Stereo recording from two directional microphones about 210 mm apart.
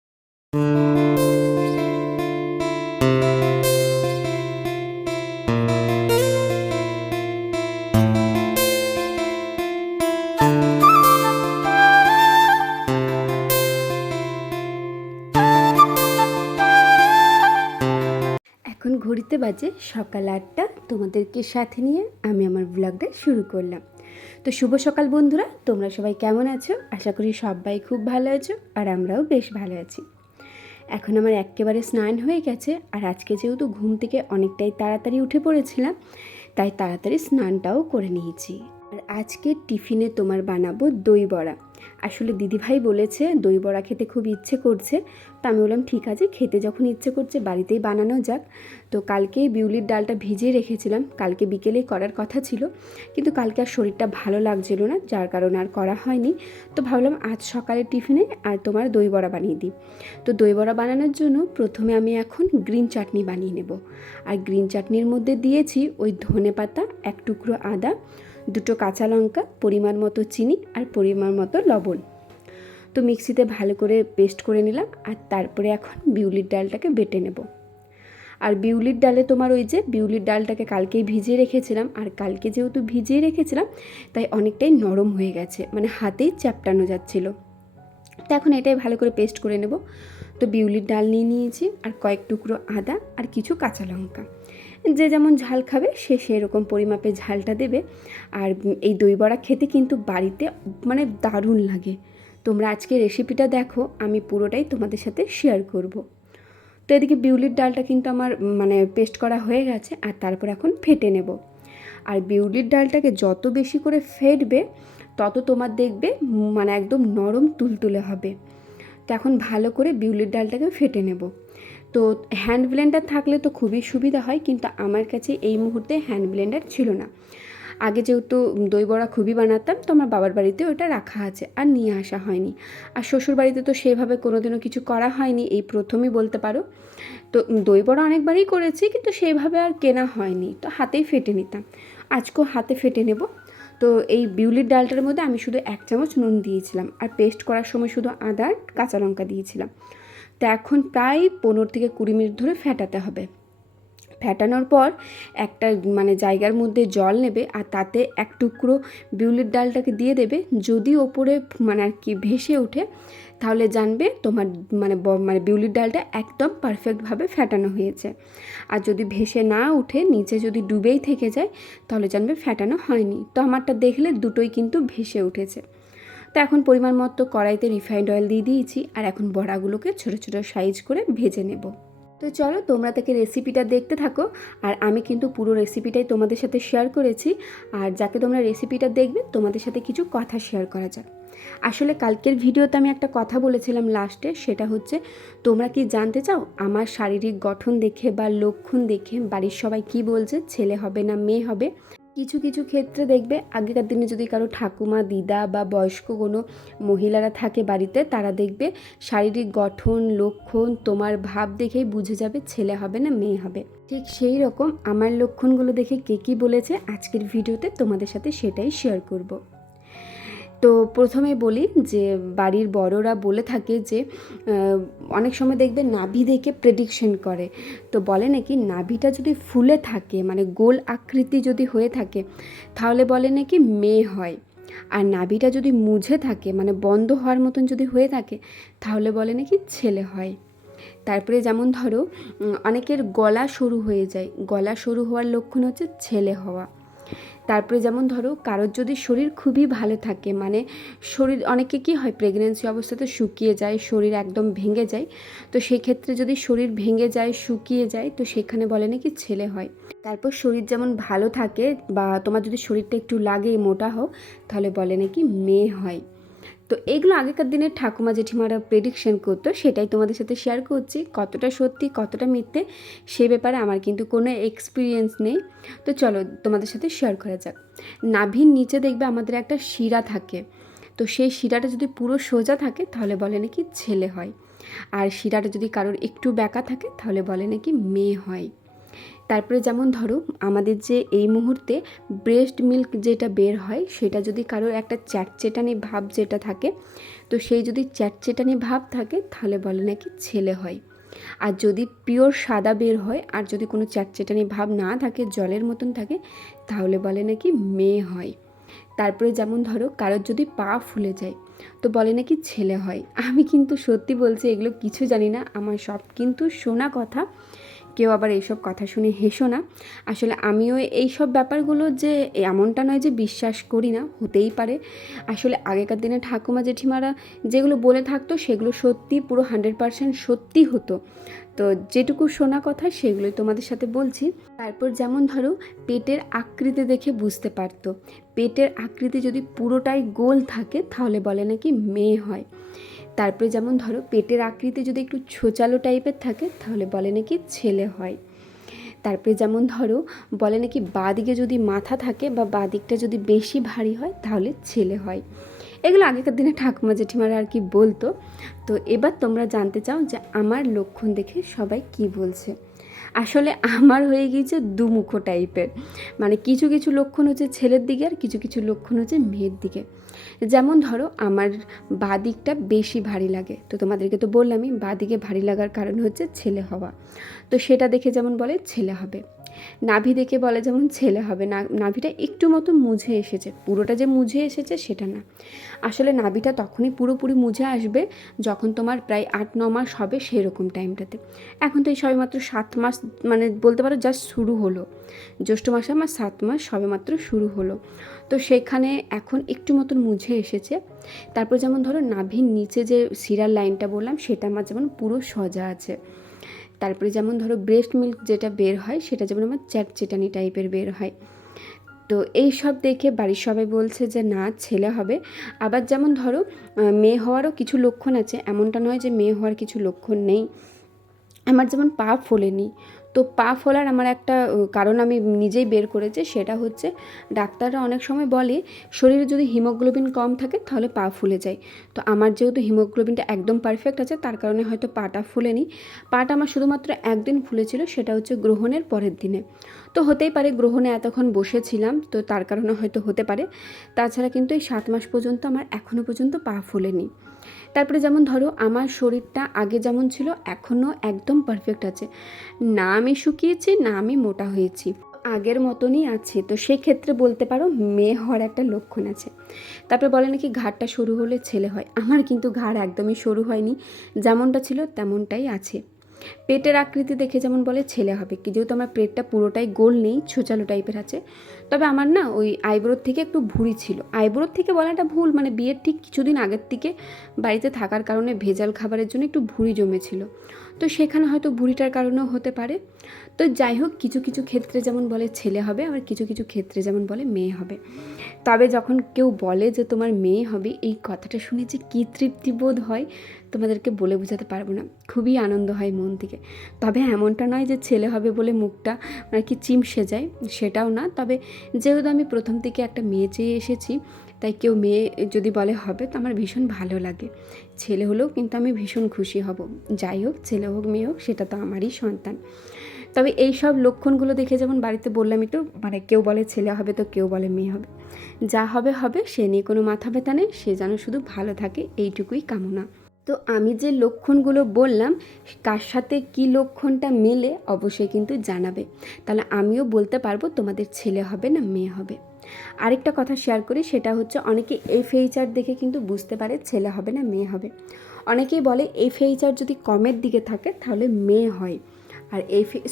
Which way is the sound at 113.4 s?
20° left (ahead or behind).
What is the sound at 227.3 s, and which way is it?
A woman's voice, 5° right (ahead or behind).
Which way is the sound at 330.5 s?
Centre (ahead or behind).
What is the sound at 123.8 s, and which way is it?
A woman's voice, 35° right (ahead or behind).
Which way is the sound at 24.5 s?
Centre (ahead or behind).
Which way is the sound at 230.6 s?
5° right (ahead or behind).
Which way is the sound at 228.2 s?
10° left (ahead or behind).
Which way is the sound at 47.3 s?
10° left (ahead or behind).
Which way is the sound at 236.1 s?
5° right (ahead or behind).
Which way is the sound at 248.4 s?
5° left (ahead or behind).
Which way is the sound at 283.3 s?
5° right (ahead or behind).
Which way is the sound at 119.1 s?
10° left (ahead or behind).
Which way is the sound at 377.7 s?
Centre (ahead or behind).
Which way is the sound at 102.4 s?
5° left (ahead or behind).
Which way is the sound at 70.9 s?
5° left (ahead or behind).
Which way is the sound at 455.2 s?
10° left (ahead or behind).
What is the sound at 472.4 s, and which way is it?
A woman's voice, 5° right (ahead or behind).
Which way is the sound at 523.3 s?
15° left (ahead or behind).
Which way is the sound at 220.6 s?
10° left (ahead or behind).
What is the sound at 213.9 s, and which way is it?
A woman's voice, 20° left (ahead or behind).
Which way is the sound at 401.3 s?
5° right (ahead or behind).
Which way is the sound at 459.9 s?
5° right (ahead or behind).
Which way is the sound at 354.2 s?
Centre (ahead or behind).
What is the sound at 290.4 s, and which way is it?
Speech, 5° left (ahead or behind).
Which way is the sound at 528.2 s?
5° left (ahead or behind).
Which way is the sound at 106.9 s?
5° left (ahead or behind).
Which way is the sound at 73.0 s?
10° left (ahead or behind).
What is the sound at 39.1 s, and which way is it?
A woman's voice, 15° left (ahead or behind).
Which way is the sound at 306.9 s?
5° right (ahead or behind).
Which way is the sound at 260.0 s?
15° left (ahead or behind).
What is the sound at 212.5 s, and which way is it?
A woman's voice, centre (ahead or behind).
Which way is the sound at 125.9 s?
Centre (ahead or behind).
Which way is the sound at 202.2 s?
10° left (ahead or behind).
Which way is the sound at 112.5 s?
30° left (ahead or behind).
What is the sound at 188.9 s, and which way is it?
A woman's voice, 5° left (ahead or behind).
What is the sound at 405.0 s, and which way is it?
Speech, 10° right (ahead or behind).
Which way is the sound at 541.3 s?
10° left (ahead or behind).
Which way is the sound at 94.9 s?
10° left (ahead or behind).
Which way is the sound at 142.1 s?
10° left (ahead or behind).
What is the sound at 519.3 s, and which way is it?
A woman's voice, centre (ahead or behind).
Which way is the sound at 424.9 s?
Centre (ahead or behind).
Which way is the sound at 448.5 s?
5° right (ahead or behind).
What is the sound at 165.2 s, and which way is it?
A woman's voice, 5° left (ahead or behind).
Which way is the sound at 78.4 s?
5° left (ahead or behind).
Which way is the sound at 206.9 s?
10° left (ahead or behind).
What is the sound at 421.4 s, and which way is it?
Speech, 10° right (ahead or behind).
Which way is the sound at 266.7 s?
10° right (ahead or behind).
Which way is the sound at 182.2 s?
15° left (ahead or behind).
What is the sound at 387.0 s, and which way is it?
A woman's voice, centre (ahead or behind).